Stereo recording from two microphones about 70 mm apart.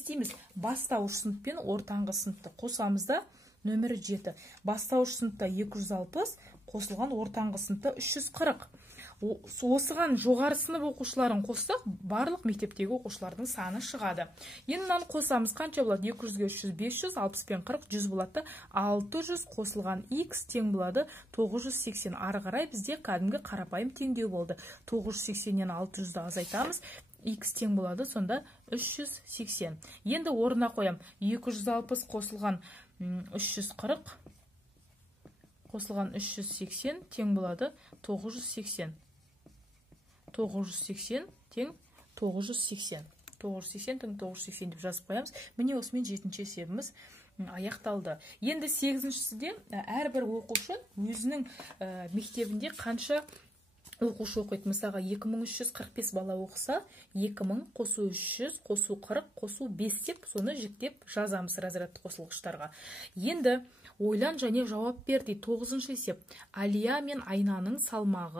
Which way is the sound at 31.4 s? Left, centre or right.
Centre.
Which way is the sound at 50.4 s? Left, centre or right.
Right.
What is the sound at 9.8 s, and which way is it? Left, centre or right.
Speech, right.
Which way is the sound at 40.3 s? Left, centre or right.
Centre.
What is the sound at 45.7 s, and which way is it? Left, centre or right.
Speech, right.